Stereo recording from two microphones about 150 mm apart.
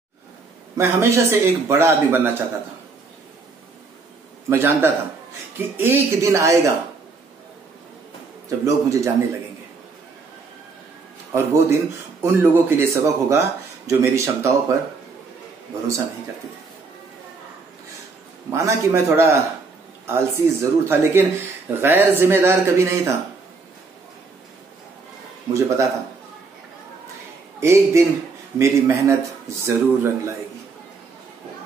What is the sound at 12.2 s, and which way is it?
Speech, 15° right (ahead or behind).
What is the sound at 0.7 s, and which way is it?
Speech, 15° right (ahead or behind).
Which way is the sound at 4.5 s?
15° right (ahead or behind).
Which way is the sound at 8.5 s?
20° right (ahead or behind).